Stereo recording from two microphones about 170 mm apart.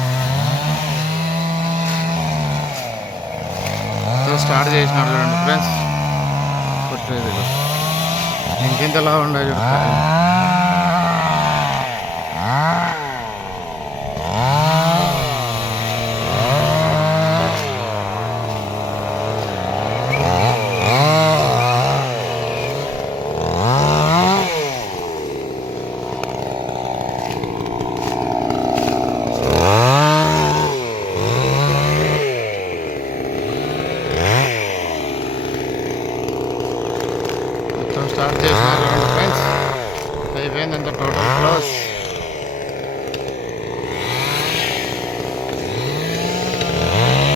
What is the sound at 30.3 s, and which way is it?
Chainsaw, 30° left (ahead or behind).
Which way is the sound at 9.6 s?
Centre (ahead or behind).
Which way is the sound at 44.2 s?
75° right (ahead or behind).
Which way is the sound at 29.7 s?
10° right (ahead or behind).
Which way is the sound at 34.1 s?
50° left (ahead or behind).